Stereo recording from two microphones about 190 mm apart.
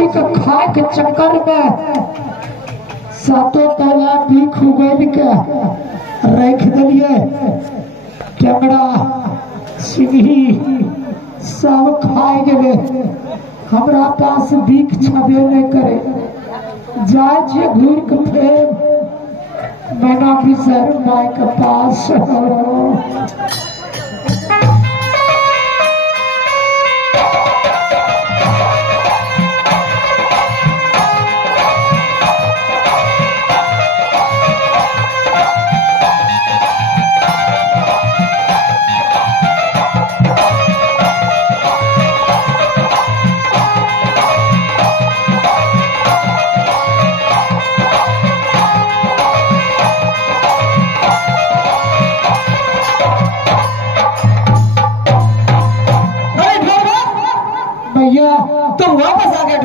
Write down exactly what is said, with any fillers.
खाए के चक्कर में सातों तोला बीख उगल के रख दिलिए। टेंगड़ा सिंही सब खाए गए, हमरा पास बीख छबे नहीं करे। जाए घूर के फेर मैना बिसर माई के पास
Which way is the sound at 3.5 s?
50° left (ahead or behind).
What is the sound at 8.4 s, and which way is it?
A man's voice, 60° left (ahead or behind).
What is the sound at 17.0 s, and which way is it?
A man's voice, 65° left (ahead or behind).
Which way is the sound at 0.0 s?
55° left (ahead or behind).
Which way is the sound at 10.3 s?
60° left (ahead or behind).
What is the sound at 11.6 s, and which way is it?
A man's voice, 65° left (ahead or behind).